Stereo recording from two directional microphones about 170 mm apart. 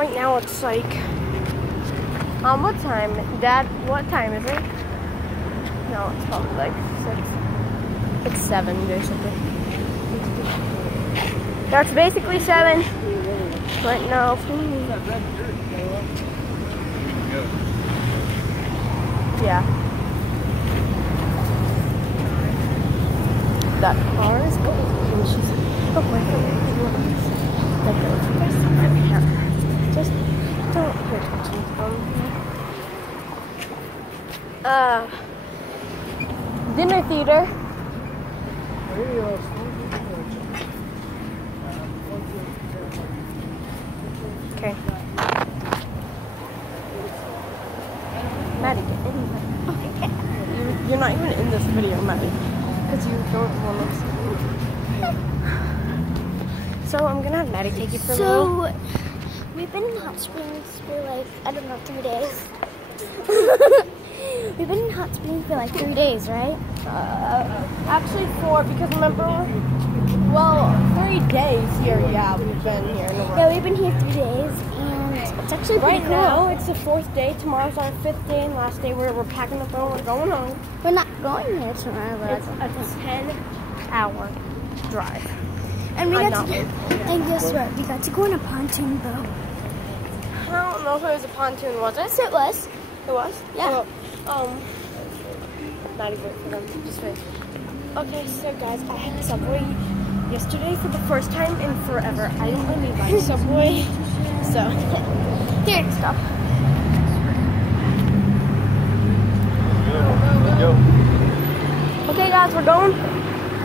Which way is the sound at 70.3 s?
25° right (ahead or behind).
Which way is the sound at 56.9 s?
20° right (ahead or behind).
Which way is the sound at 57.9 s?
Centre (ahead or behind).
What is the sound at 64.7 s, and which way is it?
Speech, 15° right (ahead or behind).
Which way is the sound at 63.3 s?
10° right (ahead or behind).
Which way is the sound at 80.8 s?
15° right (ahead or behind).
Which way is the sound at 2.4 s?
Centre (ahead or behind).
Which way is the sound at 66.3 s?
20° right (ahead or behind).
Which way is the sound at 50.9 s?
20° right (ahead or behind).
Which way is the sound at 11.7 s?
10° right (ahead or behind).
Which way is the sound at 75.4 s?
15° right (ahead or behind).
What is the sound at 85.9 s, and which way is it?
Speech, 15° right (ahead or behind).